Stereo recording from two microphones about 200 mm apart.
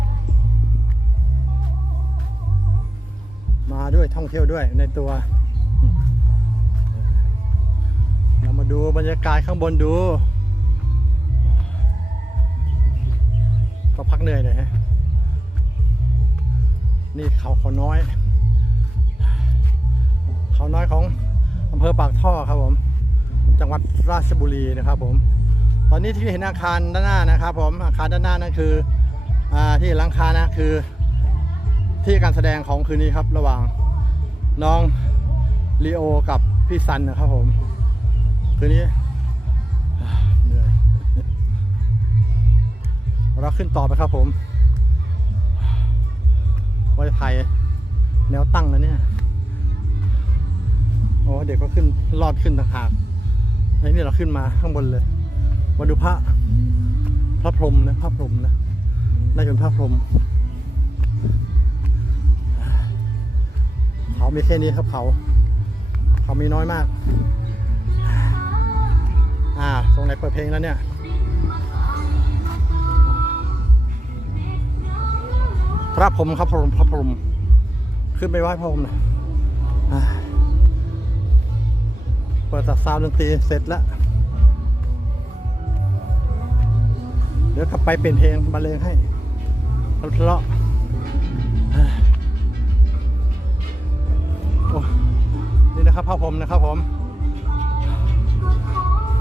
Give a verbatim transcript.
มาด้วยท่องเที่ยวด้วยในตัวเรามาดูบรรยากาศข้างบนดูก็พักเหนื่อยหน่อยฮะนี่เขาเขาน้อยเขาน้อยของอำเภอปากท่อครับผมจังหวัดราชบุรีนะครับผมตอนนี้ที่เห็นอาคารด้านหน้านะครับผมอาคารด้านหน้านั่นคืออ่าที่หลังคานะคือที่การแสดงของคืนนี้ครับระหว่างน้องลีโอกับพี่ซันนะครับผมคืนนี้เหนื่อยเราขึ้นต่อไปครับผมว่าจะถ่ายแนวตั้งนะเนี่ยโอ้เด็กก็ขึ้นลอดขึ้นต่างหากไอ้นี่เราขึ้นมาข้างบนเลยมาดูพระพระพรหมนะพระพรหมนะน่าจะเป็นพระพรหมเขามีแค่นี้ครับเขาเขามีน้อยมากอ่าตรงไหนเปิดเพลงแล้วเนี่ยพระพรหมครับพระพรหมพระพรหมขึ้นไปไหว้พระพรหมนะเปิดตัดซาวด์ดนตรีเสร็จแล้วเดี๋ยวกลับไปเปลี่ยนเพลงบรรเลงให้เพราะโอ้นี่นะครับพระพรหมนะครับผม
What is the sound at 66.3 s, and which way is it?
Speech, 15° left (ahead or behind).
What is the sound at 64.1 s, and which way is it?
Speech, 15° left (ahead or behind).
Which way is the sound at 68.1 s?
15° left (ahead or behind).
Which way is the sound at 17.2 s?
Centre (ahead or behind).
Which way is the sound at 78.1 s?
10° left (ahead or behind).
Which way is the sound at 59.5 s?
20° left (ahead or behind).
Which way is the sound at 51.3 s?
10° right (ahead or behind).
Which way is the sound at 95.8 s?
5° left (ahead or behind).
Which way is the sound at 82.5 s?
5° left (ahead or behind).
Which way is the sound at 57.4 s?
10° left (ahead or behind).